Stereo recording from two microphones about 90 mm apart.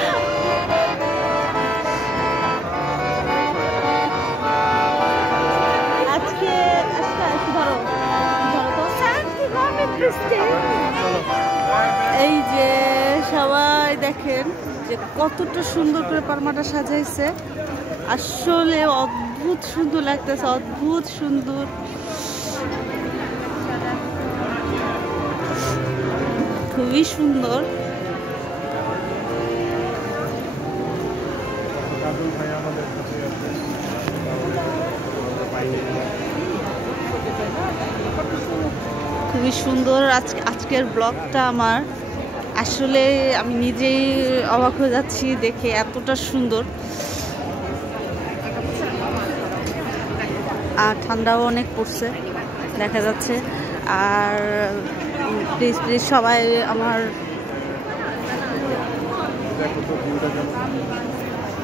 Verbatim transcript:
আজকে ধরো এই যে সবাই দেখেন যে কতটা সুন্দর করে পারমাটা সাজাইছে, আসলে অদ্ভুত সুন্দর লাগতেছে, অদ্ভুত সুন্দর। খুবই সুন্দর। খুবই সুন্দর। আজকে আজকের ব্লগটা আমার আসলে আমি নিজেই অবাক হয়ে যাচ্ছি দেখে, এতটা সুন্দর। আর ঠান্ডাও অনেক পড়ছে দেখা যাচ্ছে। আর প্লিজ প্লিজ সবাই আমার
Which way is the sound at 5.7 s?
5° left (ahead or behind).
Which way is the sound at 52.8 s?
15° left (ahead or behind).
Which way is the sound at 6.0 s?
10° right (ahead or behind).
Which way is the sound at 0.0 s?
5° right (ahead or behind).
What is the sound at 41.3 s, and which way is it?
Speech, 10° left (ahead or behind).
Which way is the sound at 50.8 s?
25° left (ahead or behind).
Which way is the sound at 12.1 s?
20° right (ahead or behind).